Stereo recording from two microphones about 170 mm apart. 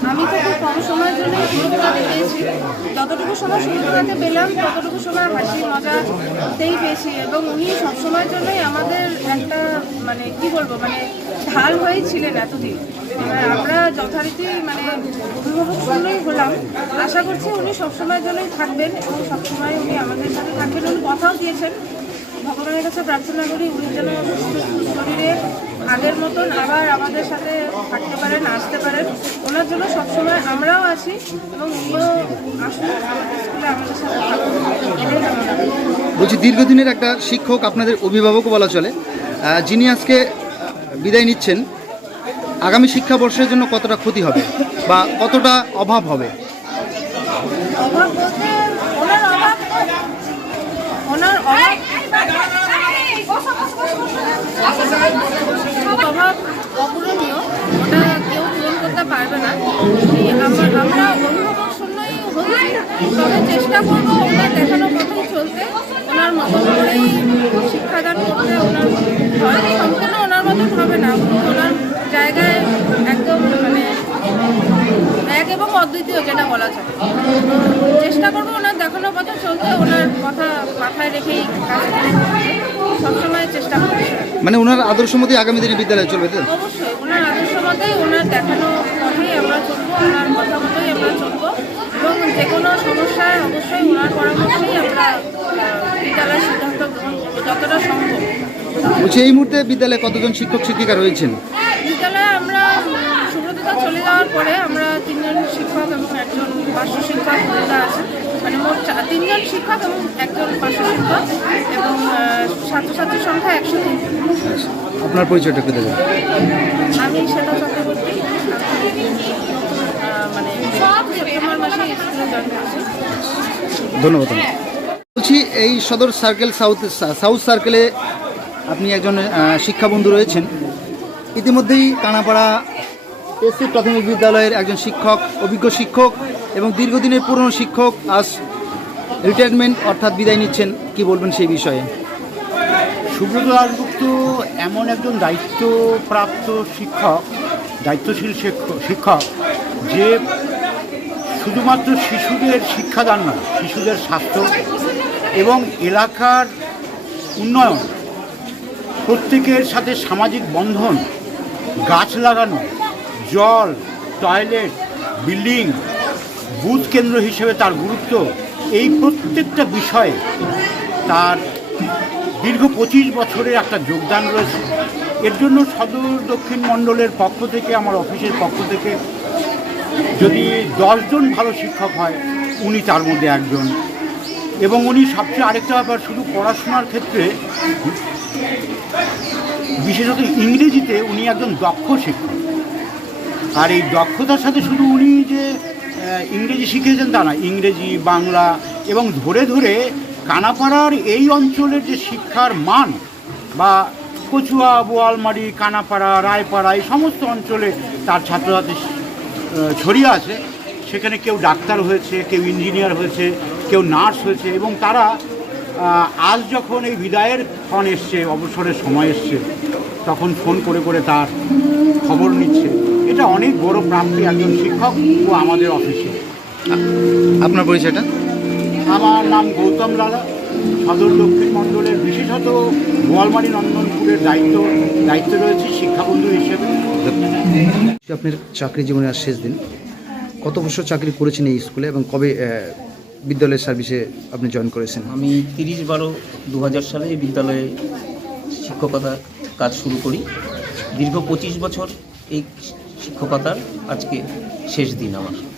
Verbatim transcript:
আমি তো খুব কম সময়ের জন্য সুরতলাতে পেয়েছি, যতটুকু সময় সুরতলাতে পেলাম ততটুকু সময় হাসি মজাতেই পেয়েছি এবং উনি সবসময়ের জন্যই আমাদের একটা মানে কি বলবো মানে ঢাল হয়েই ছিলেন এতদিন। আমরা যথারীতি মানে অভিভাবক শূন্যই হলাম, আশা করছি উনি সবসময়ের জন্যই থাকবেন এবং সবসময় উনি আমাদের সাথে থাকবেন। উনি কথাও দিয়েছেন, ভগবানের কাছে প্রার্থনা করি উনি যেন শরীরে আগের মতন আবার আমাদের সাথে থাকতে পারেন, আসতে পারেন। ওনার জন্য সবসময় আমরাও আছি এবং উনিও আসুন আমাদের স্কুলে আমাদের সাথে থাকুন, এটাই কামনা করি। বলছি দীর্ঘদিনের একটা শিক্ষক, আপনাদের অভিভাবকও বলা চলে, যিনি আজকে বিদায় নিচ্ছেন, আগামী শিক্ষাবর্ষের জন্য কতটা ক্ষতি হবে বা কতটা অভাব হবে? অভাব বলতে ওনার অভাব ওনার অভাব অভাব অপূরণীয়, ওটা কেউ পূরণ করতে পারবে না। আমরা অভিভাবক শূন্যই হচ্ছি, তবে চেষ্টা করবো ওনার দেখানো পথেই চলতে, ওনার মতন করেই শিক্ষাদান করতে। ওনার হয়তো সম্পূর্ণ ওনার মতন হবে না, ওনার জায়গায় একদম মানে এক এবং অদ্বিতীয় যেটা বলা যায়। চেষ্টা করবো ওনার দেখানো পথে চলতে, ওনার কথা মাথায় রেখেই সবসময় চেষ্টা করবো। মানে ওনার আদর্শ মতেই আগামী দিনে বিদ্যালয় চলবে তো? অবশ্যই ওনার আদর্শ মতেই, ওনার দেখানো পথেই আমরা চলবো, ওনার কথা মতোই আমরা চলবো এবং যে কোনো সমস্যায় অবশ্যই ওনার পরামর্শেই আমরা বিদ্যালয়ের সিদ্ধান্ত গ্রহণ করবো যতটা সম্ভব। বলছি এই মুহূর্তে বিদ্যালয়ে কতজন শিক্ষক শিক্ষিকা রয়েছেন? বিদ্যালয়ে আমরা সুব্রতদা চলে যাওয়ার পরে আমরা তিনজন শিক্ষক এবং একজন পার্শ্ব শিক্ষক আছেন, মানে মোট তিনজন শিক্ষক এবং একজন পার্শ্ব শিক্ষক এবং ছাত্রছাত্রীর সংখ্যা একশো তিন। আপনার পরিচয়টা একটু দেবেন? আমি শ্বেতা চক্রবর্তী, মানে সেপ্টেম্বর মাসে স্কুলে জয়েন করেছি। ধন্যবাদ। বলছি এই সদর সার্কেল সাউথ সাউথ সার্কেলে আপনি একজন শিক্ষাবন্ধু রয়েছেন, ইতিমধ্যেই কানাপাড়া এসসি প্রাথমিক বিদ্যালয়ের একজন শিক্ষক, অভিজ্ঞ শিক্ষক এবং দীর্ঘদিনের পুরনো শিক্ষক আজ রিটায়ারমেন্ট অর্থাৎ বিদায় নিচ্ছেন, কি বলবেন সেই বিষয়ে? সুব্রত দাশগুপ্ত এমন একজন দায়িত্বপ্রাপ্ত শিক্ষক, দায়িত্বশীল শিক্ষক, যে শুধুমাত্র শিশুদের শিক্ষাদান নয়, শিশুদের স্বাস্থ্য এবং এলাকার উন্নয়ন, প্রত্যেকের সাথে সামাজিক বন্ধন, গাছ লাগানো, জল, টয়লেট, বিল্ডিং, বুথ কেন্দ্র হিসেবে তার গুরুত্ব, এই প্রত্যেকটা বিষয়ে তার দীর্ঘ পঁচিশ বছরের একটা যোগদান রয়েছে। এর জন্য সদর দক্ষিণ মণ্ডলের পক্ষ থেকে, আমার অফিসের পক্ষ থেকে যদি দশজন ভালো শিক্ষক হয় উনি তার মধ্যে একজন। এবং উনি সবচেয়ে আরেকটা ব্যাপার, শুধু পড়াশোনার ক্ষেত্রে বিশেষত ইংরেজিতে উনি একজন দক্ষ শিক্ষক। আর এই দক্ষতার সাথে শুধু উনি যে ইংরেজি শিখিয়েছেন তা না, ইংরেজি, বাংলা এবং ধরে ধরে কানাপাড়ার এই অঞ্চলের যে শিক্ষার মান বা কচুয়া, বোয়ালমারি, কানাপাড়া, রায়পাড়া এই সমস্ত অঞ্চলে তার ছাত্রছাত্রী ছড়িয়ে আছে। সেখানে কেউ ডাক্তার হয়েছে, কেউ ইঞ্জিনিয়ার হয়েছে, কেউ নার্স হয়েছে এবং তারা আজ যখন এই বিদায়ের ক্ষণ এসছে, অবসরের সময় এসছে, তখন ফোন করে করে তার খবর নিচ্ছে। এটা অনেক বড় প্রাপ্তি একজন শিক্ষক ও আমাদের অফিসে। আপনার পরিচয়টা? আমার নাম গৌতম লালা, সদর দক্ষিণ মণ্ডলের বিশেষত বোয়ালমারি নন্দনপুরের দায়িত্ব দায়িত্ব রয়েছে শিক্ষাবন্ধু হিসেবে। আপনার চাকরি জীবনের আর শেষ দিন, কত বছর চাকরি করেছেন এই স্কুলে এবং কবে বিদ্যালয়ের সার্ভিসে আপনি জয়েন করেছেন? আমি তিরিশ বারো দু হাজার সালে এই বিদ্যালয়ে শিক্ষকতা কাজ শুরু করি। দীর্ঘ পঁচিশ বছর এই শিক্ষকতার আজকে শেষ দিন আমার।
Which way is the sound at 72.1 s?
5° left (ahead or behind).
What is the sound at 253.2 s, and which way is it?
Speech, 5° left (ahead or behind).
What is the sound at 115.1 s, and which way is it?
A man's voice, 5° left (ahead or behind).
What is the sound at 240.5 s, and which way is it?
Speech, 5° left (ahead or behind).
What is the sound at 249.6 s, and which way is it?
A man's voice, 10° left (ahead or behind).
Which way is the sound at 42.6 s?
Centre (ahead or behind).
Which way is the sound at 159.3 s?
Centre (ahead or behind).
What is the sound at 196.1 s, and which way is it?
Speech, 5° left (ahead or behind).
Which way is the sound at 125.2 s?
5° left (ahead or behind).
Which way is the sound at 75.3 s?
5° left (ahead or behind).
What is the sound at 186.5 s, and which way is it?
Speech, centre (ahead or behind).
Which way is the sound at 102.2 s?
Centre (ahead or behind).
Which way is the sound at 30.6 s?
15° left (ahead or behind).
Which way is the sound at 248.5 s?
10° left (ahead or behind).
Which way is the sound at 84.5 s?
5° left (ahead or behind).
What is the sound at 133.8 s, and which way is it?
A man's voice, 5° right (ahead or behind).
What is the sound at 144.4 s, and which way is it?
A man's voice, centre (ahead or behind).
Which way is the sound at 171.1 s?
5° left (ahead or behind).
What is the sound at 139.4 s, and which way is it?
A man's voice, 10° left (ahead or behind).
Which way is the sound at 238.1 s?
Centre (ahead or behind).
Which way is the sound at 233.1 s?
10° left (ahead or behind).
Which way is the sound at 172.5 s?
5° left (ahead or behind).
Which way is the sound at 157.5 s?
Centre (ahead or behind).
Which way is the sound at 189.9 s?
5° left (ahead or behind).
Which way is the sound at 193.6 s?
Centre (ahead or behind).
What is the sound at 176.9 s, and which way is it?
Speech, 10° left (ahead or behind).